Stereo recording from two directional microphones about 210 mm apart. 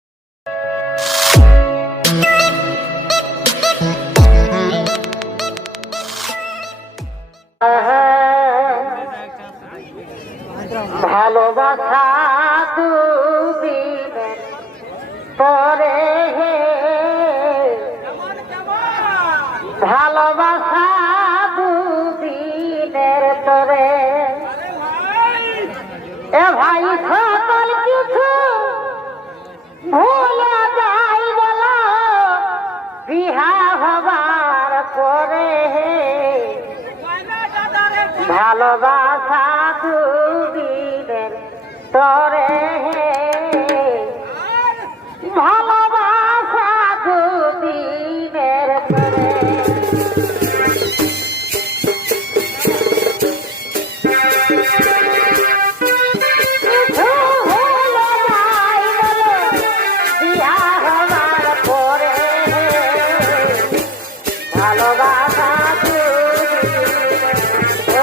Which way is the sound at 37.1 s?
50° right (ahead or behind).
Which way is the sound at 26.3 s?
5° right (ahead or behind).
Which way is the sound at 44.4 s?
50° right (ahead or behind).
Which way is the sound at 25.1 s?
50° right (ahead or behind).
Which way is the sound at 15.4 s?
5° right (ahead or behind).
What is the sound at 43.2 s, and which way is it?
Music, 50° right (ahead or behind).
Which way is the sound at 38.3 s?
5° right (ahead or behind).